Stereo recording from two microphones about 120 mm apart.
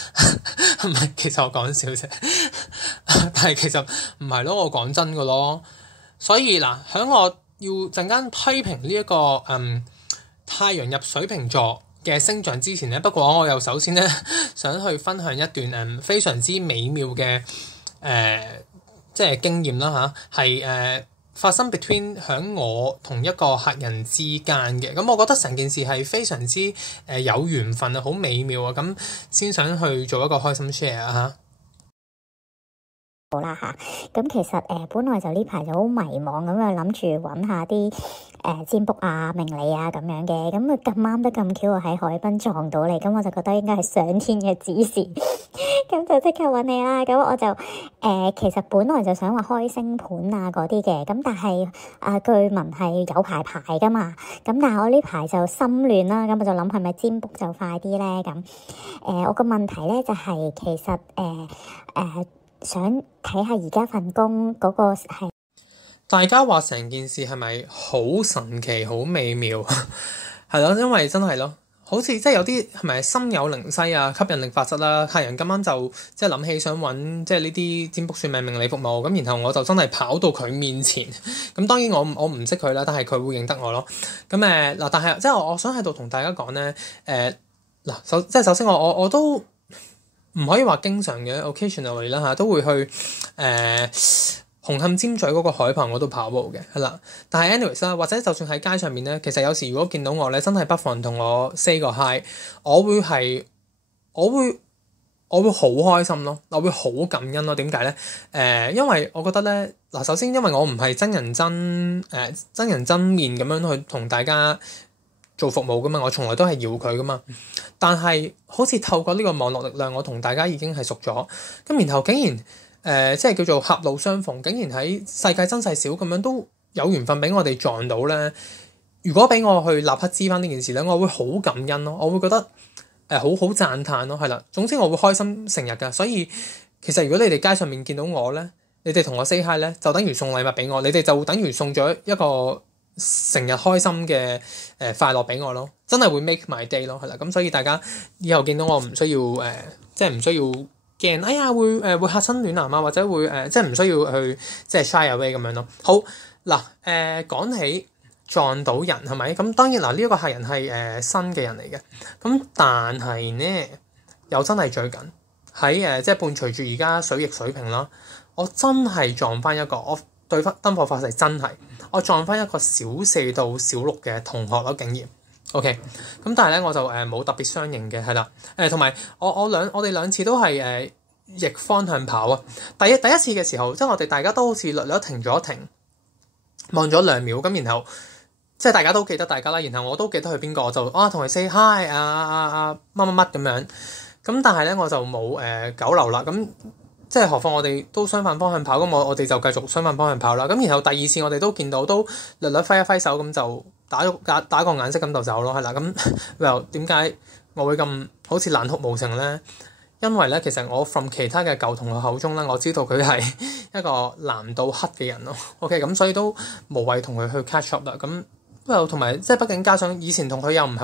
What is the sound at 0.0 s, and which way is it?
Speech, 35° left (ahead or behind).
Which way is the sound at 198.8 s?
35° left (ahead or behind).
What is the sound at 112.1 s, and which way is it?
Speech, 35° left (ahead or behind).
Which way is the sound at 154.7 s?
35° left (ahead or behind).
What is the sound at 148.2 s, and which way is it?
Speech, 40° left (ahead or behind).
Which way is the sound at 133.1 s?
25° left (ahead or behind).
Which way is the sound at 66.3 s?
40° left (ahead or behind).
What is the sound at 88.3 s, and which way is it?
Speech, 25° left (ahead or behind).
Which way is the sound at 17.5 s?
35° left (ahead or behind).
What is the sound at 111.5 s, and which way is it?
Speech, 20° left (ahead or behind).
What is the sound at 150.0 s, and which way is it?
Speech, 60° left (ahead or behind).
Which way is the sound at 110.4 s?
25° left (ahead or behind).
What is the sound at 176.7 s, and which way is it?
Speech, 40° left (ahead or behind).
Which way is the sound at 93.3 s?
35° left (ahead or behind).